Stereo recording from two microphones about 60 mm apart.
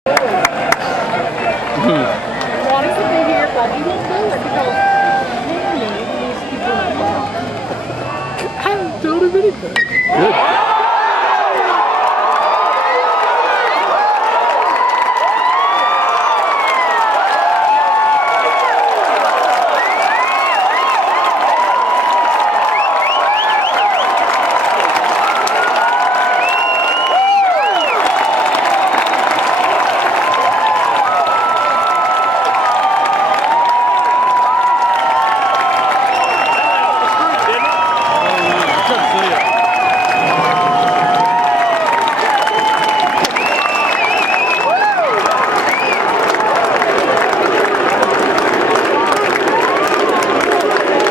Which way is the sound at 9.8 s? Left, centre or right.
Centre.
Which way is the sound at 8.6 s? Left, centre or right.
Centre.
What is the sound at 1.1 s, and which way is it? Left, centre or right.
Run, left.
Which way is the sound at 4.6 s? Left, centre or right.
Centre.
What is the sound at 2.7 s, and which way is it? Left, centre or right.
Run, left.